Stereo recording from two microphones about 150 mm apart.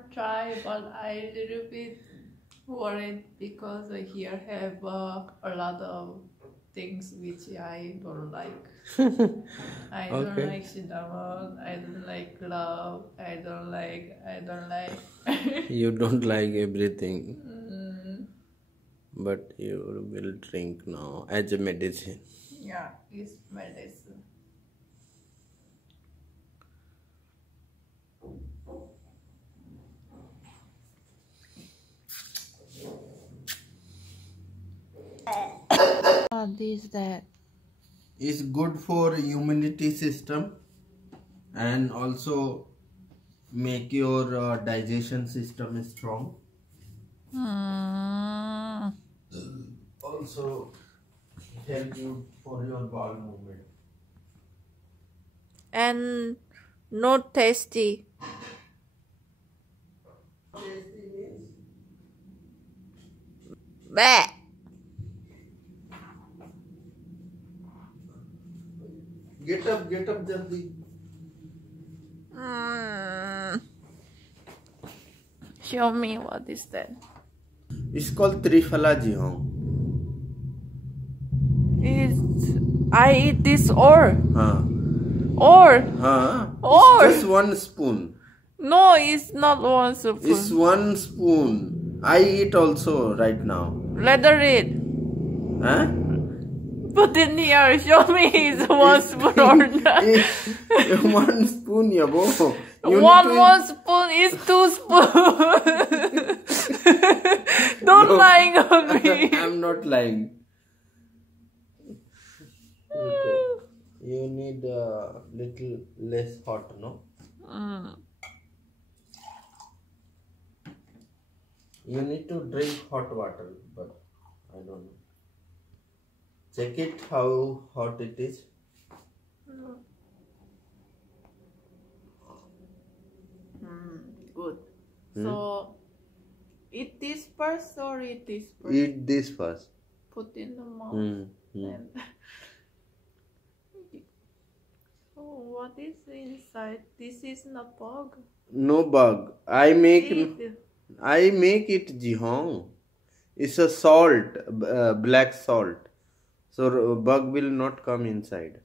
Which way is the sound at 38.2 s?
5° right (ahead or behind).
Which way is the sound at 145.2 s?
Centre (ahead or behind).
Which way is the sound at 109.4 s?
10° left (ahead or behind).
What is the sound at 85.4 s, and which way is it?
A woman's voice, 10° right (ahead or behind).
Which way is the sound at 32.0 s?
10° left (ahead or behind).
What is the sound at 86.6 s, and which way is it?
A woman's voice, 15° right (ahead or behind).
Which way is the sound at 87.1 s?
Centre (ahead or behind).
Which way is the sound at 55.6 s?
10° right (ahead or behind).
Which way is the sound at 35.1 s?
5° left (ahead or behind).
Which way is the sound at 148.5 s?
Centre (ahead or behind).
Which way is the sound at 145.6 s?
Centre (ahead or behind).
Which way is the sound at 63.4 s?
5° right (ahead or behind).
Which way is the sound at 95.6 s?
10° left (ahead or behind).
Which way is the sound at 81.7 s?
5° right (ahead or behind).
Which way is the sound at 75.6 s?
10° right (ahead or behind).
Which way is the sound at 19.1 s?
15° right (ahead or behind).